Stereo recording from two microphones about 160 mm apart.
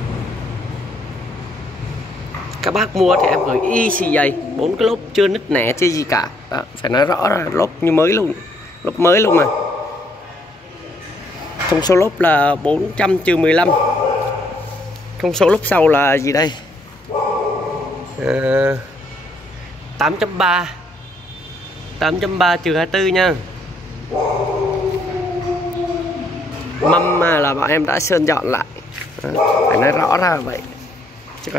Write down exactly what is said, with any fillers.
Các bác mua thì em gửi y xì dày, bốn cái lốp chưa nứt nẻ chưa gì cả. Đó, phải nói rõ là lốp như mới luôn, lốp mới luôn mà. Thông số lốp là bốn trăm trừ mười lăm. Thông số lốp sau là gì đây? À, tám chấm ba. tám chấm ba trừ hai mươi tư nha. Mâm là bọn em đã sơn dọn lại. À, phải nói rõ ra vậy.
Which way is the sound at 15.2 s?
5° left (ahead or behind).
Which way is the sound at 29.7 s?
20° left (ahead or behind).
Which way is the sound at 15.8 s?
15° left (ahead or behind).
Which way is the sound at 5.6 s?
15° left (ahead or behind).